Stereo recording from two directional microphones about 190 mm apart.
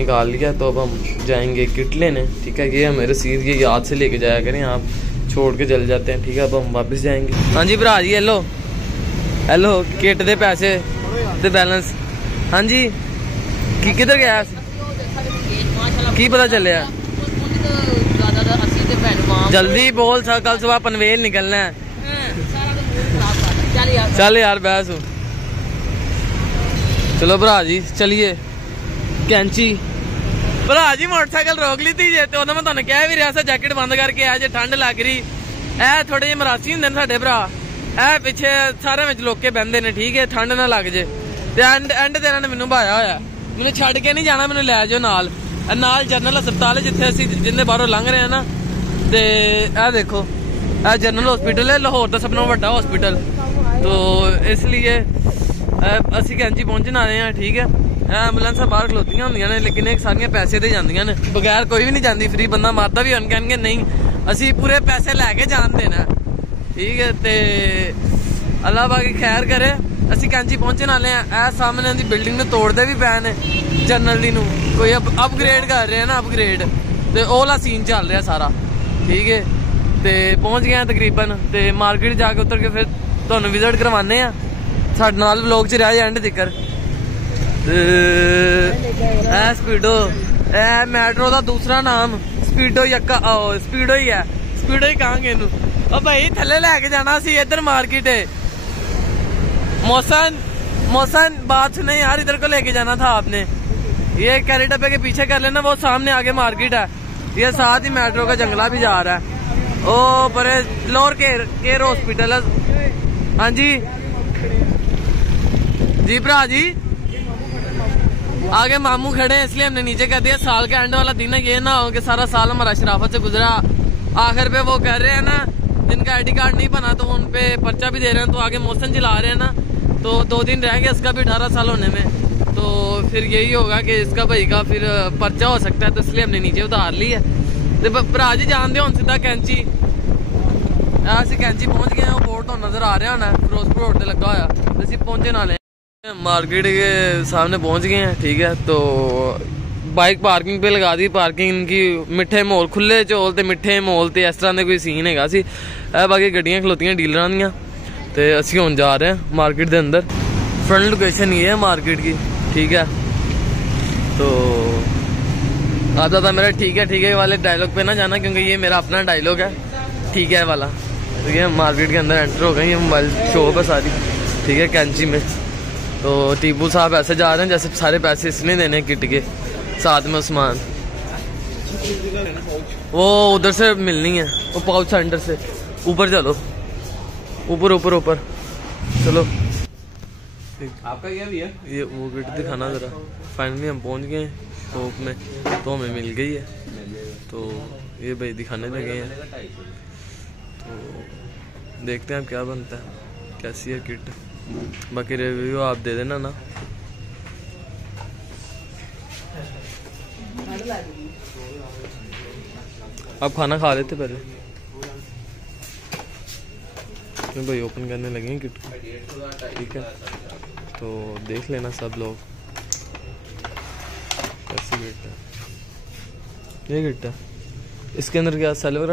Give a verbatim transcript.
निकाल लिया, तो अब हम जाएंगे किट लेने। ठीक है, ये हमें रसीद ये याद से लेके जाया करें, आप छोड़ के चले जाते हैं। ठीक है, अब हम वापस जाएंगे। हाँ जी भरा जी, हेलो हेलो किट दे पैसे ते बैलेंस। हाँ जी की किधर गया की पता चले? जल्दी बोल, कल सुबह पनवेल निकलना है। चल यार बहस हूँ। चलो भरा जी चलिए। कैंची भरा जी मोटरसाइकिल रोक ली थी जे, तो मैं तुहानू कह भी रहा सा जैकेट बंद करके आ जे, ठंड लग रही। ए थोड़े जे मरासी हुंदे ने साडे भरा, ए पिछे सारे विच लोके बहंदे ने। ठीक है, ठंड ना लग जे। ते एंड एंड ते इन्हां ने मैनू भाया होया, मैनू छड्ड के नहीं जाना, मैनू लै जाओ नाल नाल जनरल हस्पताल जिथे असीं जिंदे बाहरों लंघ रहे हैं ना। ते ए देखो ए जनरल हॉस्पिटल है लाहौर दा सब नालों वड्डा हॉस्पिटल, तो इसलिए असीं कैंची पहुंचन आए हैं। ठीक है, एंबुलेंसा बाहर खलोतियां होंदियां ने, लेकिन एक सारियां पैसे दे जांदियां ने, बगैर कोई भी नहीं जाती। फ्री बंदा मारदा भी होन कहणगे नहीं असीं पूरे पैसे लैके जान देना। ठीक है, ते अल्लाह बाकी खैर करे। असीं कैंची पहुंचन वाले हैं। ए सामने दी बिल्डिंग नूं तोड़दे भी पए ने, जनरल दी नूं कोई अप अपग्रेड कर रहे हैं ना, अपग्रेड ते ओह वाला सीन चल रहा सारा। ठीक है, ते पहुंच गए तकरीबन, ते मार्केट जाके उतर के फिर तुहानू विजिट करवाने आ। साडे नाल व्लॉग च रह जा एंड तिकर। ए स्पीडो, ए मेट्रो का दूसरा नाम स्पीडो यक्का ओ स्पीडो ही है, स्पीडो ही कहांगे इनू। ओ भाई थल्ले लैके जाना सी, इधर मार्केट है। मौसन मौसन बात सुने यार, इधर को लेके जाना था आपने। ये कैरी डब्बे के पीछे कर लेना, वो सामने आगे मार्केट है, ये साथ ही मेट्रो का जंगला भी जा रहा है। ओ परे लोअर केयर केयर हॉस्पिटल है। हाँ जी जी भरा जी, आगे मामू खड़े हैं इसलिए हमने नीचे कर दिया। साल का एंड वाला दिन है, ये ना हो कि सारा साल हमारा शराफत से गुजरा, आखिर पे वो कर रहे हैं ना जिनका आई डी कार्ड नहीं बना तो उन पे पर्चा भी दे रहे हैं। तो आगे मौसम चला रहे हैं ना, तो दो दिन रहेंगे इसका भी अठारह साल होने में, तो फिर यही होगा कि इसका भाई का फिर पर्चा हो सकता है, तो इसलिए हमने नीचे उतार ली है। तो भरा जी जानते हो सीधा कैंची, ऐसे कैंची पहुंच गए हैं। वो बोर्ड तो नजर आ रहा होना फिरोजपुर रोड से लगा होया, असीं पहुंचे नाले मार्केट के सामने पहुंच गए हैं। ठीक है, तो बाइक पार्किंग पे लगा दी। पार्किंग की मिठे मोल खुले चौल ते मिठे मोल ते इस तरह के कोई सीन है सी। बाकी गड्डियां खलोतियां डीलरां दियां, ते असीं हुण जा रहे हैं मार्केट के अंदर। फ्रंट लोकेशन ये है मार्केट की। ठीक है, तो आता था मेरा ठीक है ठीक है वाले डायलॉग पे ना जाना, क्योंकि ये मेरा अपना डायलॉग है ठीक है वाला। तो ये मार्केट के अंदर एंटर हो गए, ये मोबाइल शॉप है सारी। ठीक है, कैंची में तो टीपू साहब ऐसे जा रहे हैं जैसे सारे पैसे इसने देने किट के, साथ में उस्मान वो उधर से मिलनी है, वो पाउच सेंटर से ऊपर चलो, ऊपर ऊपर ऊपर चलो। आपका क्या भी है ये वो किट दिखाना जरा। फाइनली हम पहुंच गए शॉप में, तो हमें मिल गई है, तो ये भाई दिखाने लगे हैं। तो देखते हैं क्या बनता है, कैसी है किट। बाकी रिव्यू आप दे देना ना। आप खाना खा लेते पहले क्यों भाई, ओपन करने लगे हैं किट। ठीक है, तो देख लेना सब लोग कैसी किट है। ये किट है, इसके अंदर क्या सिल्वर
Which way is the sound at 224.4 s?
30° left (ahead or behind).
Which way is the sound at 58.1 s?
5° left (ahead or behind).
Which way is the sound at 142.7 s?
20° left (ahead or behind).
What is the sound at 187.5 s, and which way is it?
Speech, 10° left (ahead or behind).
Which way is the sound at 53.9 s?
Centre (ahead or behind).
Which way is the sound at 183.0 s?
5° left (ahead or behind).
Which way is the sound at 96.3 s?
20° left (ahead or behind).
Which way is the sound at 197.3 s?
Centre (ahead or behind).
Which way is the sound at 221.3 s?
Centre (ahead or behind).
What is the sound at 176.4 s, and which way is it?
Speech, 20° left (ahead or behind).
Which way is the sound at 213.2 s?
5° left (ahead or behind).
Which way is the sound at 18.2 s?
25° left (ahead or behind).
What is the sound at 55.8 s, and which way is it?
Speech, 10° right (ahead or behind).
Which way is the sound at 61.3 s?
30° left (ahead or behind).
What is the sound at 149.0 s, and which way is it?
Speech, 15° right (ahead or behind).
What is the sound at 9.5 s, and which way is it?
Speech, 5° left (ahead or behind).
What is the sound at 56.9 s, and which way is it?
Music, centre (ahead or behind).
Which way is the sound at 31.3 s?
20° left (ahead or behind).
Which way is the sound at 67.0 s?
20° left (ahead or behind).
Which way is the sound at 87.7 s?
10° left (ahead or behind).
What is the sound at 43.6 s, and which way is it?
Speech, 40° left (ahead or behind).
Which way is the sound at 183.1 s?
5° left (ahead or behind).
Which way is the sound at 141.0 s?
15° left (ahead or behind).